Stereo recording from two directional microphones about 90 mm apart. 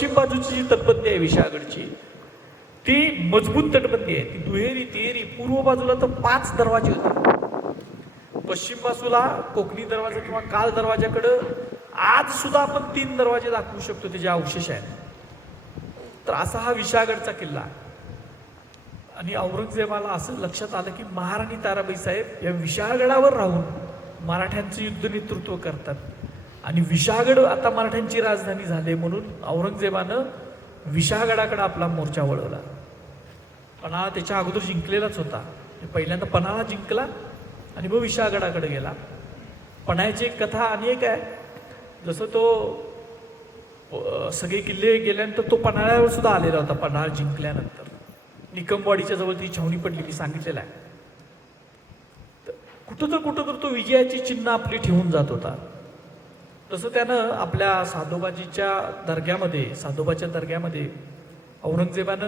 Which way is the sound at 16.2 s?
25° right (ahead or behind).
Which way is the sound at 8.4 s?
25° right (ahead or behind).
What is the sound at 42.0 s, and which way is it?
A man's voice, 30° right (ahead or behind).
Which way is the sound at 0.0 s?
25° right (ahead or behind).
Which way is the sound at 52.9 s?
25° right (ahead or behind).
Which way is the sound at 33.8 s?
25° right (ahead or behind).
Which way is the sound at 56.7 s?
25° right (ahead or behind).